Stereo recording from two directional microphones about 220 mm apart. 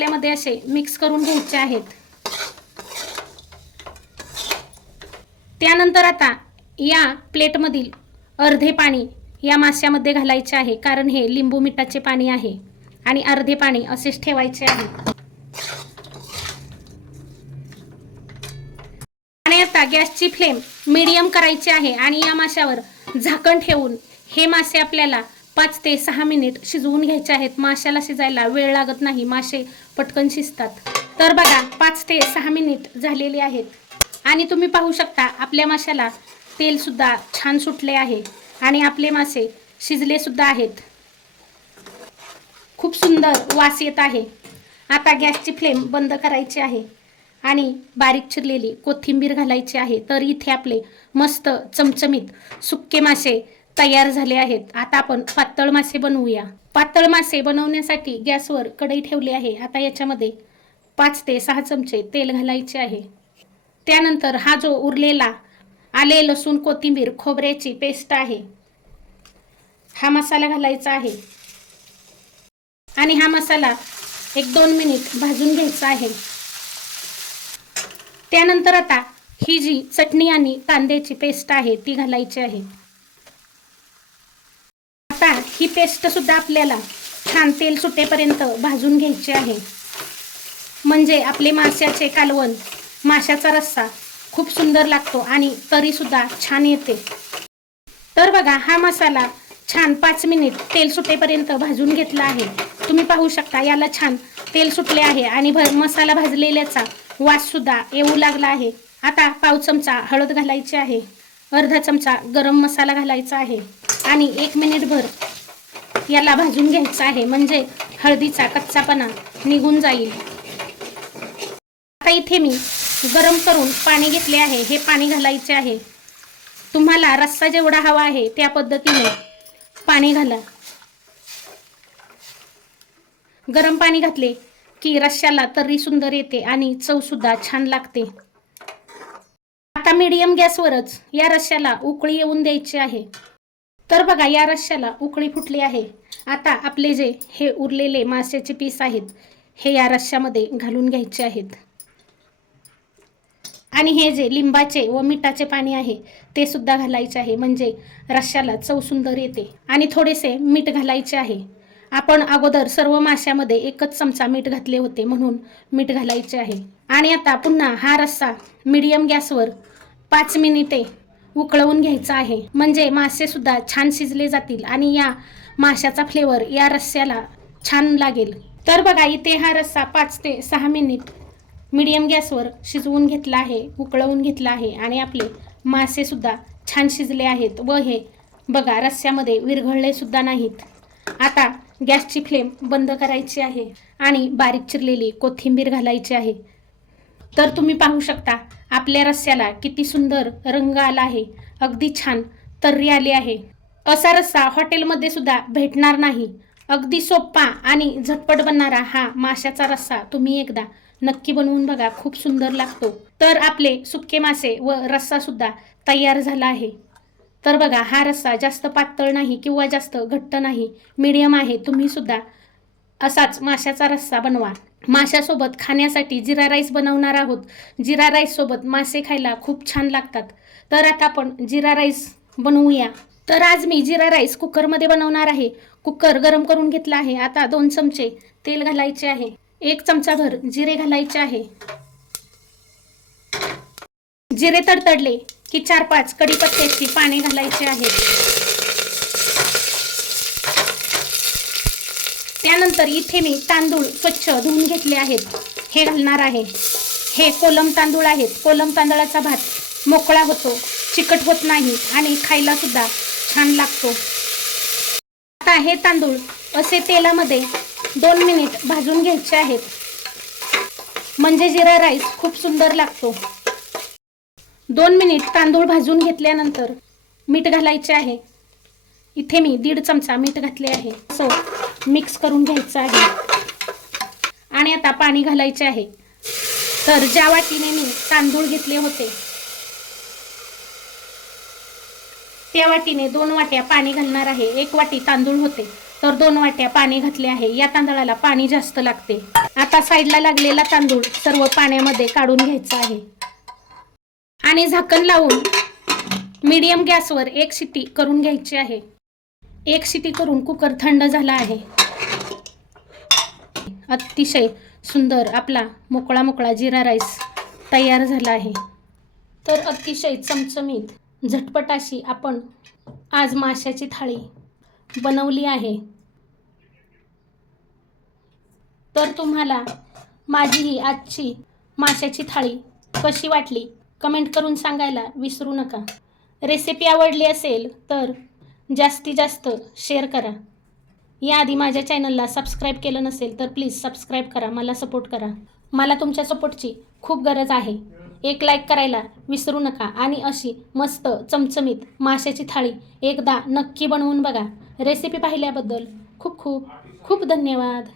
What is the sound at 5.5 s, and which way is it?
A woman's voice, 45° left (ahead or behind).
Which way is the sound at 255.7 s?
40° left (ahead or behind).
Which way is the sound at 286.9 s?
45° left (ahead or behind).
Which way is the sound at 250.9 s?
5° right (ahead or behind).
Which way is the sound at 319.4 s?
25° left (ahead or behind).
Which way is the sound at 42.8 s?
40° left (ahead or behind).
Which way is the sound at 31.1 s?
40° left (ahead or behind).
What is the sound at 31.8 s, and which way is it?
A woman's voice, 45° left (ahead or behind).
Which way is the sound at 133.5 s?
40° left (ahead or behind).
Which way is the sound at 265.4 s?
45° left (ahead or behind).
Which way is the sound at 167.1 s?
45° left (ahead or behind).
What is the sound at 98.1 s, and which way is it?
Speech, 45° left (ahead or behind).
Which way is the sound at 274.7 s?
40° left (ahead or behind).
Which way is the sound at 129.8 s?
45° left (ahead or behind).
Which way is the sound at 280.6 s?
30° left (ahead or behind).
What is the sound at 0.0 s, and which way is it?
A woman's voice, 45° left (ahead or behind).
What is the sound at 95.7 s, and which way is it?
Speech, 40° left (ahead or behind).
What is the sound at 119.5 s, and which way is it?
A woman's voice, 40° left (ahead or behind).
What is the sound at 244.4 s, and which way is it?
A woman's voice, 45° left (ahead or behind).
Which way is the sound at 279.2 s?
45° left (ahead or behind).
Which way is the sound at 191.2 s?
40° left (ahead or behind).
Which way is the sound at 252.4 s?
45° left (ahead or behind).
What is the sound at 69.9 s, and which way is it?
A woman's voice, 40° left (ahead or behind).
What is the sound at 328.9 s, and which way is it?
A woman's voice, 25° left (ahead or behind).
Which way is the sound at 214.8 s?
40° left (ahead or behind).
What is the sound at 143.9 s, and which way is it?
A woman's voice, 40° left (ahead or behind).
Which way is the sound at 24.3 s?
45° left (ahead or behind).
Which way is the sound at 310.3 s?
40° left (ahead or behind).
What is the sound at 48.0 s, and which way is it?
A woman's voice, 50° left (ahead or behind).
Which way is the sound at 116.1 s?
40° left (ahead or behind).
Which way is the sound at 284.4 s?
45° left (ahead or behind).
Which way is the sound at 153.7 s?
35° left (ahead or behind).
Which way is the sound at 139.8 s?
45° left (ahead or behind).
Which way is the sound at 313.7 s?
40° left (ahead or behind).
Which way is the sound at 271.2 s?
40° left (ahead or behind).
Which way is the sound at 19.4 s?
45° left (ahead or behind).